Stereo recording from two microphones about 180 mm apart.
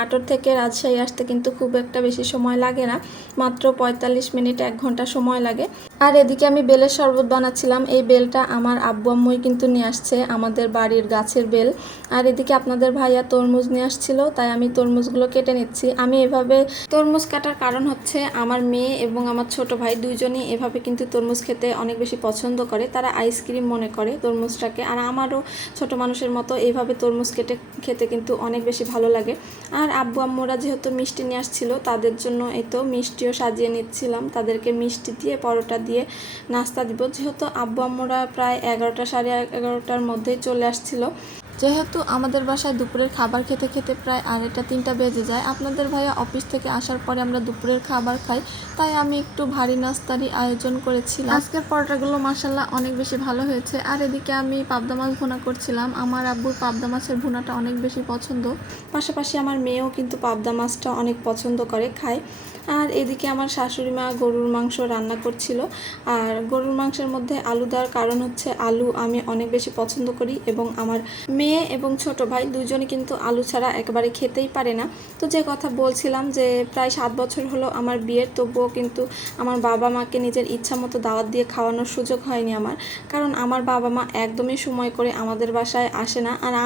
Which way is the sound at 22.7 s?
35° left (ahead or behind).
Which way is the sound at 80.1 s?
35° left (ahead or behind).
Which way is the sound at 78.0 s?
35° left (ahead or behind).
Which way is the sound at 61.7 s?
35° left (ahead or behind).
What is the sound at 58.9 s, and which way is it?
A woman's voice, 35° left (ahead or behind).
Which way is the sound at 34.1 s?
35° left (ahead or behind).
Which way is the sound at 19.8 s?
35° left (ahead or behind).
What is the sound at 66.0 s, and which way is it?
A woman's voice, 30° left (ahead or behind).